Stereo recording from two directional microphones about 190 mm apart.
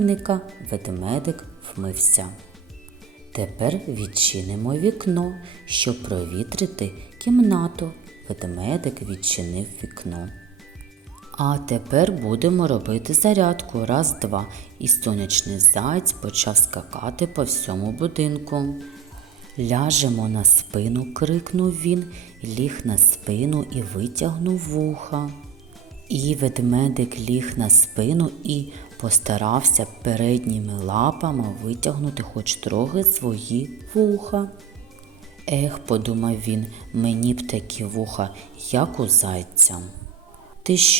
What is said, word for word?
Ведмедик вмився. Тепер відчинимо вікно, щоб провітрити кімнату. Ведмедик відчинив вікно. А тепер будемо робити зарядку. Раз, два. І сонячний заєць почав скакати по всьому будинку. Ляжемо на спину, крикнув він, ліг на спину і витягнув вуха. І ведмедик ліг на спину і постарався передніми лапами витягнути хоч трохи свої вуха. Ех, подумав він, мені б такі вуха, як у зайця. Ти що?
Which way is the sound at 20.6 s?
40° right (ahead or behind).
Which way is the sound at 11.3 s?
35° right (ahead or behind).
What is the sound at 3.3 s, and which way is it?
Speech, 25° right (ahead or behind).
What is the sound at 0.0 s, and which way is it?
Speech, 30° right (ahead or behind).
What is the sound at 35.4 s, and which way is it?
A woman's voice, 35° right (ahead or behind).